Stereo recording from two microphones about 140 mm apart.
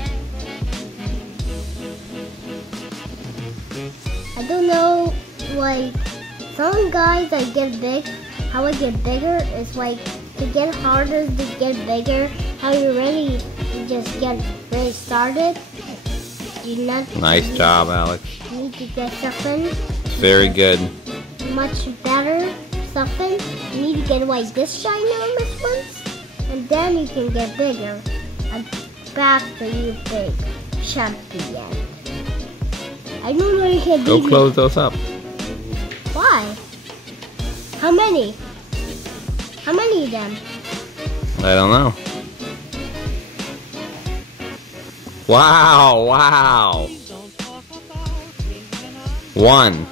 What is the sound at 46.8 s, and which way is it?
Music, centre (ahead or behind).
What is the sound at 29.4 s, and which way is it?
Speech, centre (ahead or behind).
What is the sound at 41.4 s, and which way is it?
Speech, 30° left (ahead or behind).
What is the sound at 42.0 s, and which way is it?
Music, centre (ahead or behind).